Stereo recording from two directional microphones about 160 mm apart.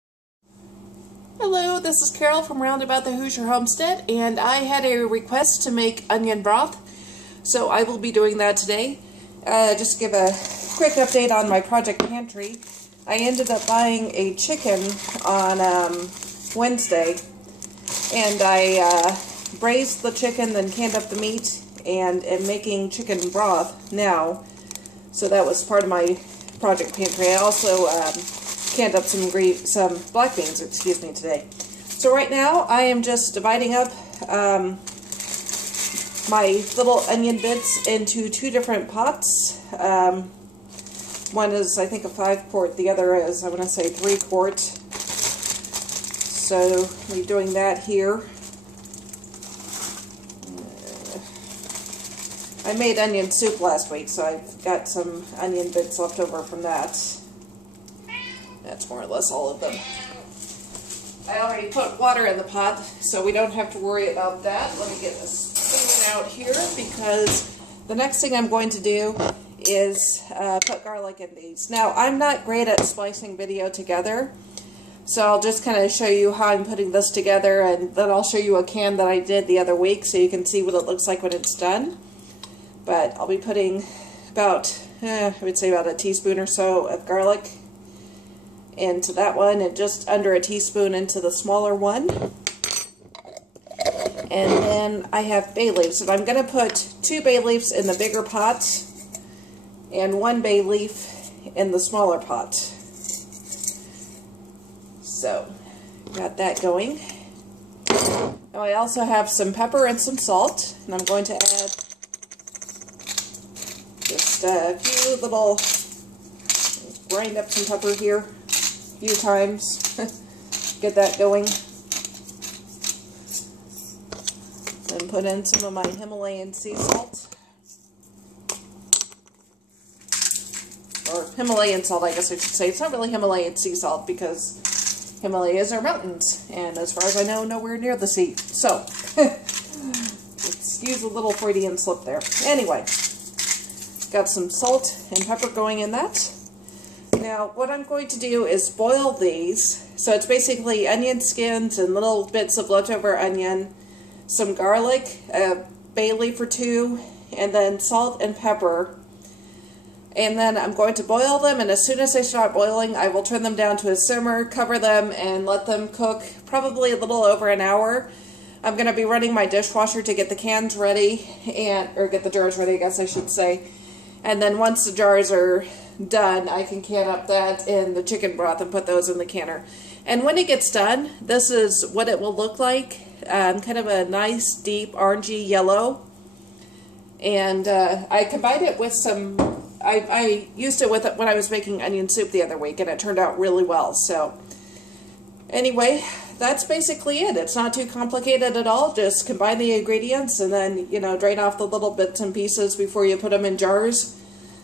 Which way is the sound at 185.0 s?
15° left (ahead or behind).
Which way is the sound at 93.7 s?
Centre (ahead or behind).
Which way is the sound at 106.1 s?
10° left (ahead or behind).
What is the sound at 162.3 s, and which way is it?
A woman's voice, 15° left (ahead or behind).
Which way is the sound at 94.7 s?
35° left (ahead or behind).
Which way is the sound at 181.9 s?
15° left (ahead or behind).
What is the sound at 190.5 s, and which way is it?
Speech, 15° left (ahead or behind).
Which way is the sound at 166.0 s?
10° left (ahead or behind).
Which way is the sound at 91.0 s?
10° left (ahead or behind).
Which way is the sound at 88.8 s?
15° left (ahead or behind).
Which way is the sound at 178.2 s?
15° left (ahead or behind).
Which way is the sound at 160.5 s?
15° left (ahead or behind).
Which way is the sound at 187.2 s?
10° left (ahead or behind).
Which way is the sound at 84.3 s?
15° left (ahead or behind).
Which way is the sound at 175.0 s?
15° left (ahead or behind).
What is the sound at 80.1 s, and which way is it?
A woman's voice, 10° left (ahead or behind).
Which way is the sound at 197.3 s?
20° left (ahead or behind).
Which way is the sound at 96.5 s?
10° left (ahead or behind).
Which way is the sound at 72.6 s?
15° left (ahead or behind).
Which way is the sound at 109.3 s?
10° left (ahead or behind).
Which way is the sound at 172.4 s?
40° left (ahead or behind).